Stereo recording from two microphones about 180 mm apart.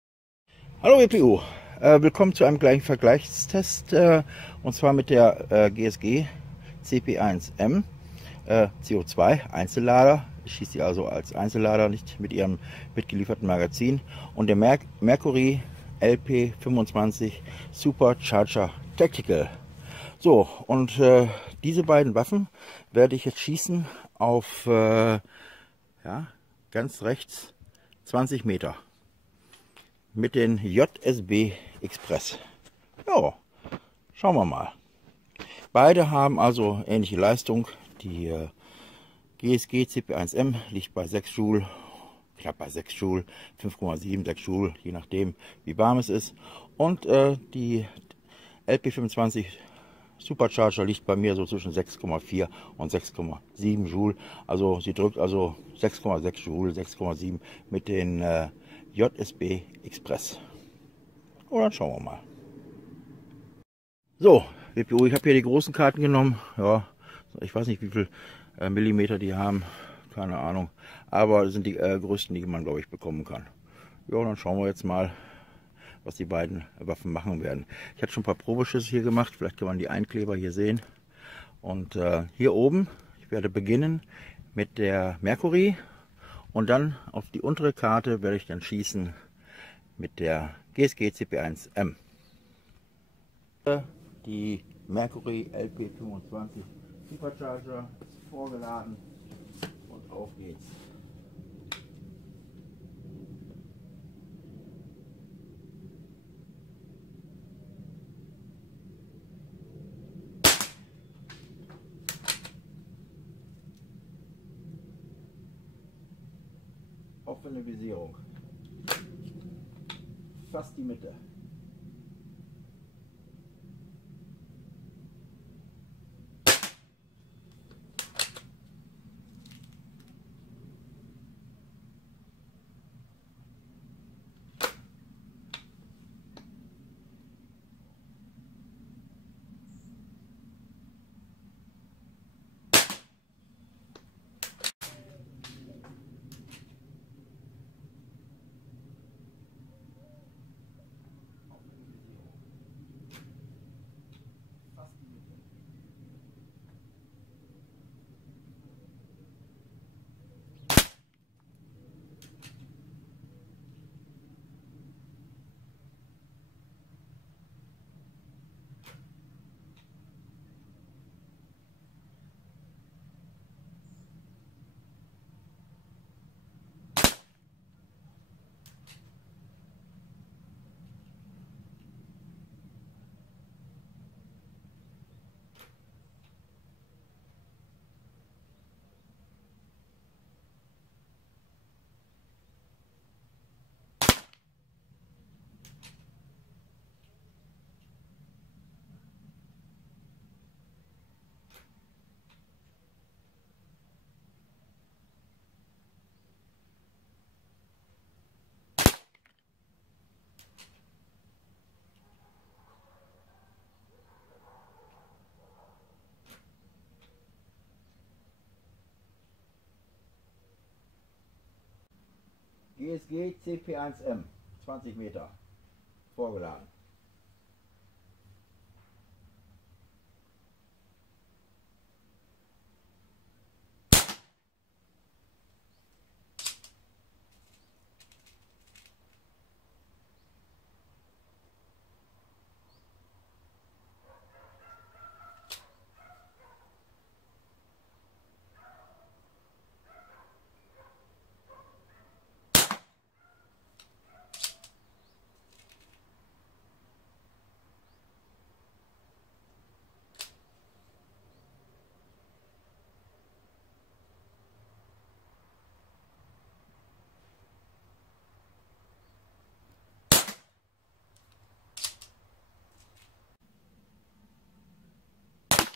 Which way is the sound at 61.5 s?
Centre (ahead or behind).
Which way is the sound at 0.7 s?
Centre (ahead or behind).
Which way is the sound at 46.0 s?
5° right (ahead or behind).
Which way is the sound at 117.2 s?
30° left (ahead or behind).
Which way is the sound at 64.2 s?
Centre (ahead or behind).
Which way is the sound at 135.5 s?
30° left (ahead or behind).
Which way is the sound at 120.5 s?
30° left (ahead or behind).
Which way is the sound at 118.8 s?
30° left (ahead or behind).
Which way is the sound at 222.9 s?
30° left (ahead or behind).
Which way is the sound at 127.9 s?
30° left (ahead or behind).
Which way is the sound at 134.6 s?
30° left (ahead or behind).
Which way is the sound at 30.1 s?
Centre (ahead or behind).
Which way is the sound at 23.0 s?
10° right (ahead or behind).